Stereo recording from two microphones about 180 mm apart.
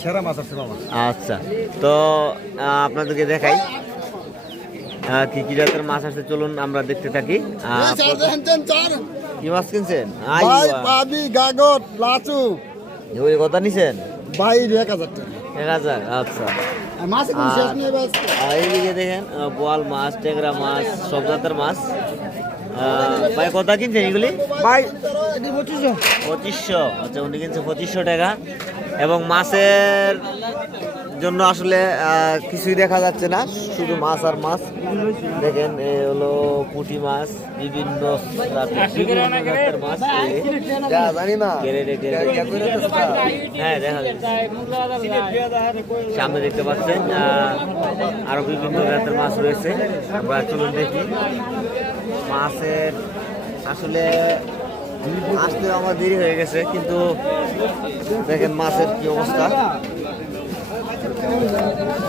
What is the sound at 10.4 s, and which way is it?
Speech, 15° left (ahead or behind).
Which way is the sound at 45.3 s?
65° left (ahead or behind).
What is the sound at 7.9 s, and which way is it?
Speech, 75° left (ahead or behind).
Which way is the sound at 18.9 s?
Centre (ahead or behind).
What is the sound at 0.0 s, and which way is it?
Speech, 15° left (ahead or behind).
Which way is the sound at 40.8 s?
25° left (ahead or behind).